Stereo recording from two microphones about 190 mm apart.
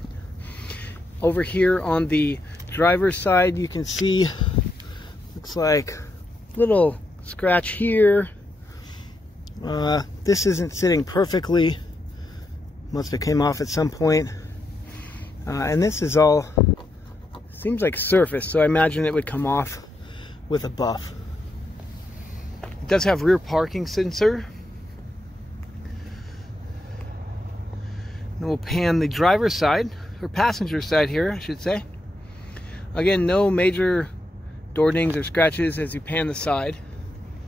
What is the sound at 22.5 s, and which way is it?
Speech, 5° left (ahead or behind).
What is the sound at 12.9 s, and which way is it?
Speech, 20° left (ahead or behind).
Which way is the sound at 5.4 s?
20° left (ahead or behind).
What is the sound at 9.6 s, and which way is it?
Speech, 20° left (ahead or behind).